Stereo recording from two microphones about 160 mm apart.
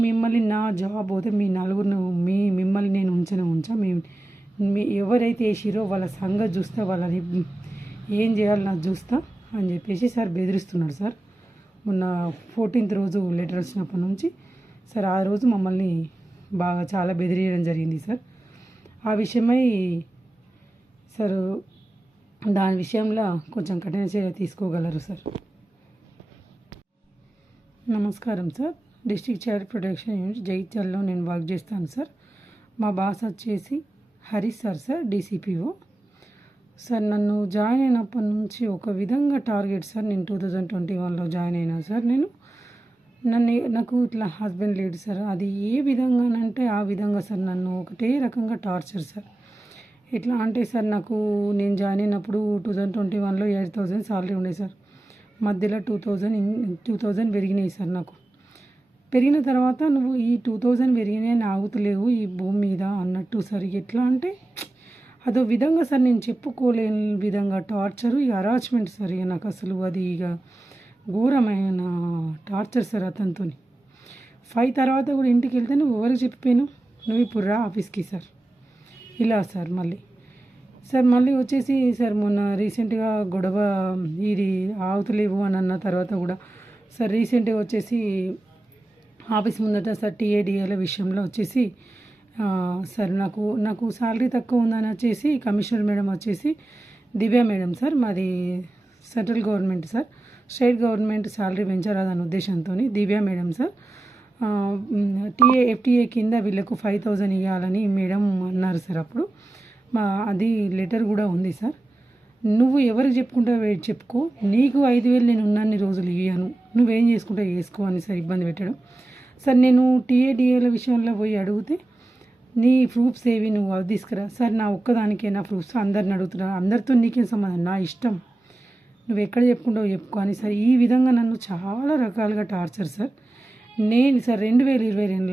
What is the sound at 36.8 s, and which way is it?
Speech, 15° left (ahead or behind).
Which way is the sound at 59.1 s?
15° left (ahead or behind).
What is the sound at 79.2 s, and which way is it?
Speech, 15° left (ahead or behind).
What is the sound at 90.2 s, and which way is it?
A woman's voice, 10° left (ahead or behind).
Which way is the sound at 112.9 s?
15° left (ahead or behind).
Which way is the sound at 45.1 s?
15° left (ahead or behind).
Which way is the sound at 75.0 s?
15° left (ahead or behind).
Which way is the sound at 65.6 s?
15° left (ahead or behind).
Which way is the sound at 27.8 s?
15° left (ahead or behind).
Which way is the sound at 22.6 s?
15° left (ahead or behind).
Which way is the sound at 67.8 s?
10° left (ahead or behind).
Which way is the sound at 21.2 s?
15° left (ahead or behind).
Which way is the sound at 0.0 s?
15° left (ahead or behind).